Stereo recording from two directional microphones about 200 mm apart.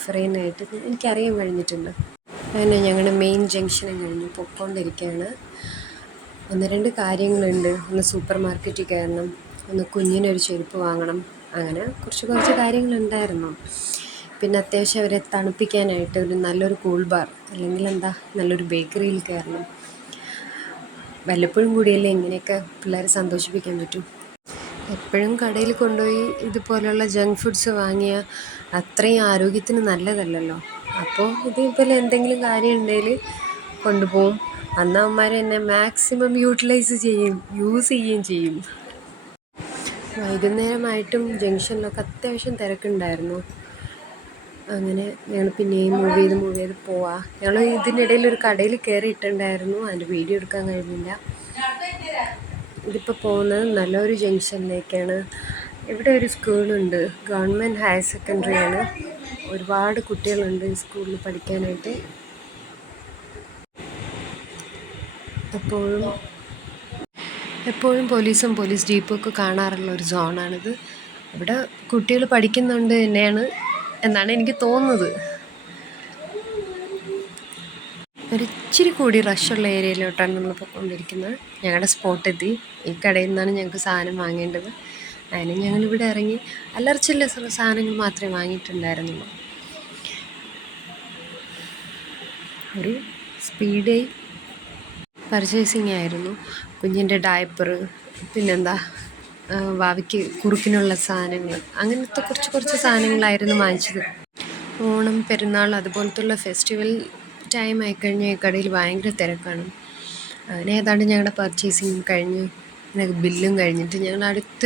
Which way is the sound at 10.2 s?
25° right (ahead or behind).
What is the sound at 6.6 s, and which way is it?
A woman's voice, 25° right (ahead or behind).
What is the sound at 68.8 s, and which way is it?
Speech, 5° right (ahead or behind).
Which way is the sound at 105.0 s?
10° right (ahead or behind).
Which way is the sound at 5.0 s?
25° right (ahead or behind).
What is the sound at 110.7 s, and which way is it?
A woman's voice, 5° right (ahead or behind).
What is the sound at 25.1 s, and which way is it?
Speech, 40° right (ahead or behind).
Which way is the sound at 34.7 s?
30° right (ahead or behind).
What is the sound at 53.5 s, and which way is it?
A woman's voice, 15° right (ahead or behind).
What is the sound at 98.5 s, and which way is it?
A woman's voice, 5° right (ahead or behind).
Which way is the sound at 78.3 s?
5° right (ahead or behind).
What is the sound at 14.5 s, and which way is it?
A woman's voice, 30° right (ahead or behind).